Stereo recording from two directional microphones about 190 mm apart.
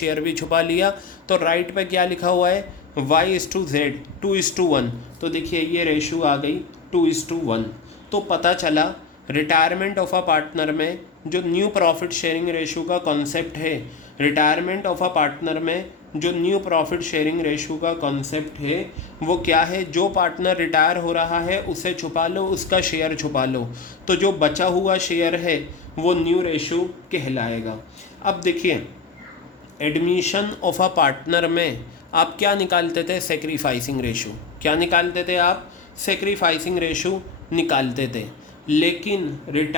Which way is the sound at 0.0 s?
50° left (ahead or behind).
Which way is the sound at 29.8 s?
40° left (ahead or behind).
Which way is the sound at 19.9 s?
45° left (ahead or behind).